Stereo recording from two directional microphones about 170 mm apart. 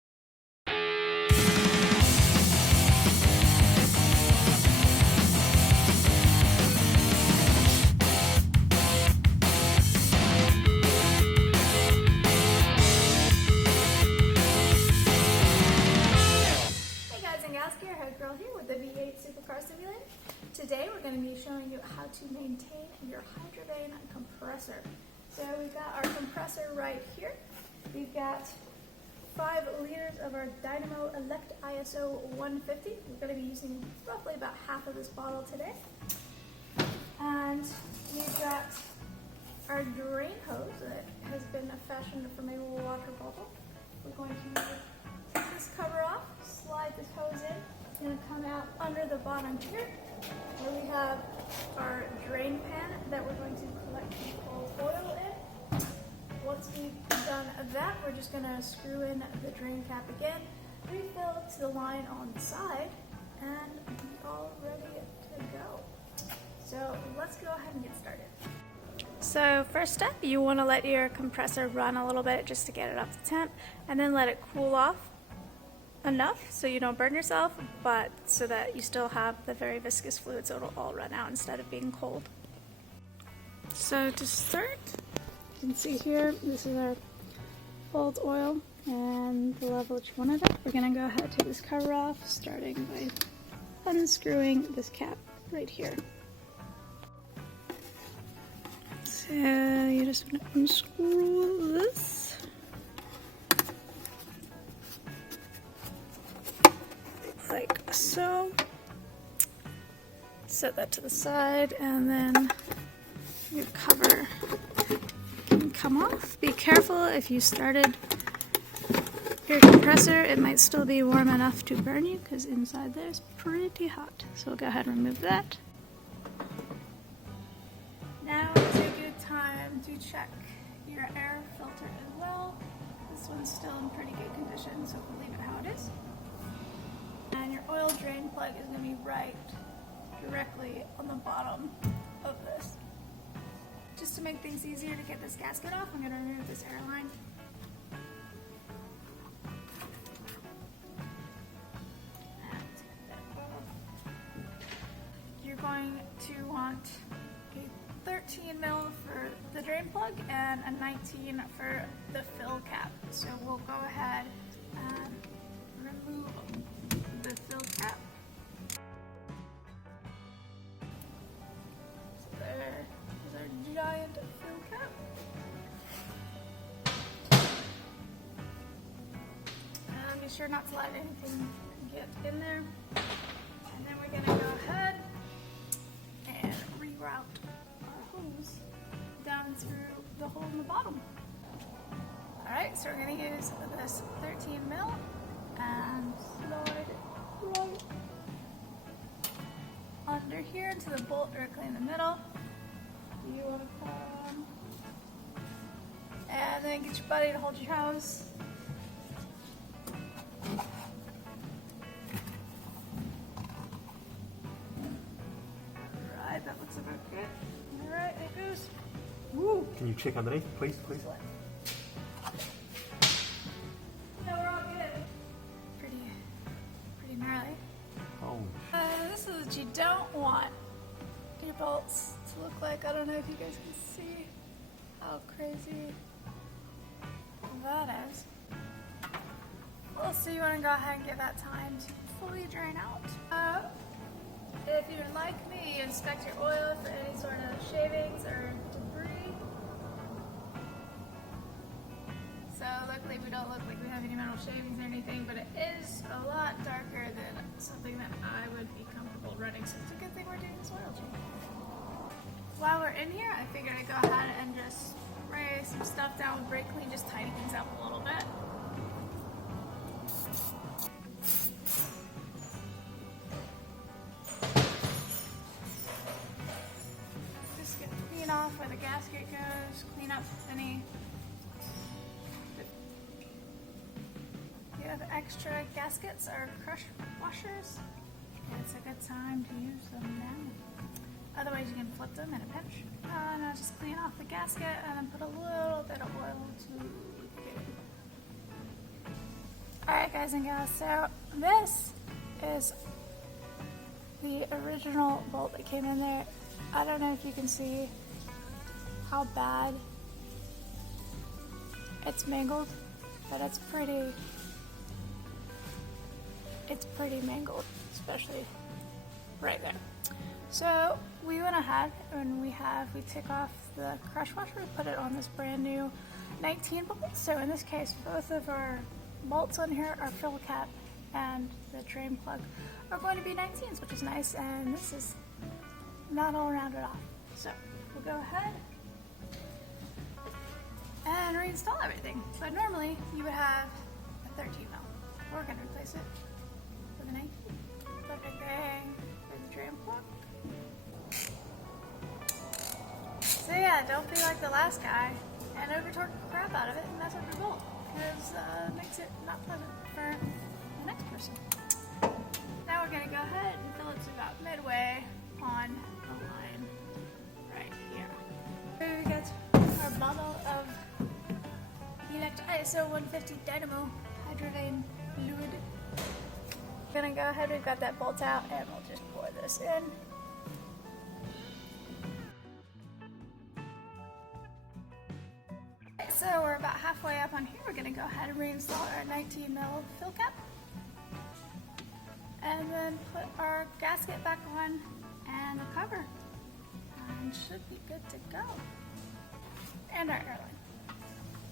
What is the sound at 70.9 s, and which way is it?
A woman's voice, 15° right (ahead or behind).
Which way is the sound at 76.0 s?
15° right (ahead or behind).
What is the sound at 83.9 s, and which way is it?
A woman's voice, 10° right (ahead or behind).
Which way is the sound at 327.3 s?
5° right (ahead or behind).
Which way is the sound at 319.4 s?
30° right (ahead or behind).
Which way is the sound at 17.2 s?
15° right (ahead or behind).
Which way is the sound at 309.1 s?
25° right (ahead or behind).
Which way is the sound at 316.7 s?
30° right (ahead or behind).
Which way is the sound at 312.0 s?
30° right (ahead or behind).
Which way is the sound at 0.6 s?
Centre (ahead or behind).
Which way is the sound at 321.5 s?
10° right (ahead or behind).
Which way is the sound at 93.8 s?
15° right (ahead or behind).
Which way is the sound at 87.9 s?
15° left (ahead or behind).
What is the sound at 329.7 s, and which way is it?
Speech, 10° right (ahead or behind).